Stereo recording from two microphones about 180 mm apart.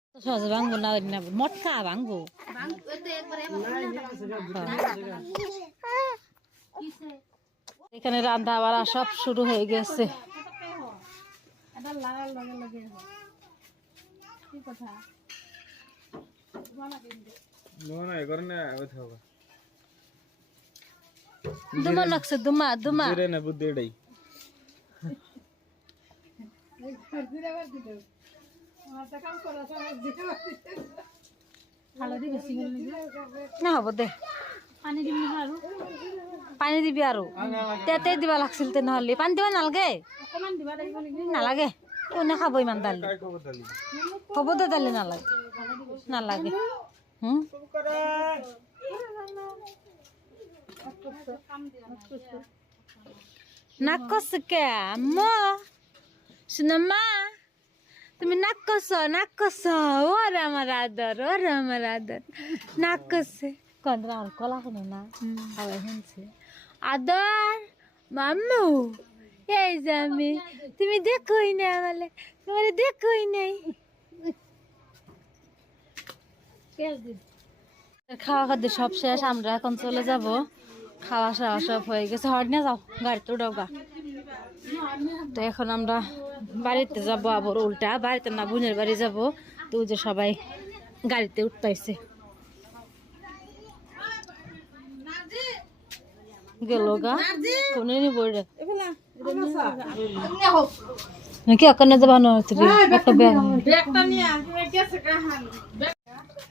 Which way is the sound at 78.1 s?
Centre (ahead or behind).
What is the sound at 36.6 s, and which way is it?
A woman's voice, centre (ahead or behind).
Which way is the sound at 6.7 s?
20° left (ahead or behind).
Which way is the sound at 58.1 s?
15° right (ahead or behind).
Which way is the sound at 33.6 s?
Centre (ahead or behind).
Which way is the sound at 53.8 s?
15° right (ahead or behind).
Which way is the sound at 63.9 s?
20° right (ahead or behind).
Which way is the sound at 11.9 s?
45° right (ahead or behind).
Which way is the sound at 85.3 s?
10° right (ahead or behind).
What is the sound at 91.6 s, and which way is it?
A child's voice, 20° right (ahead or behind).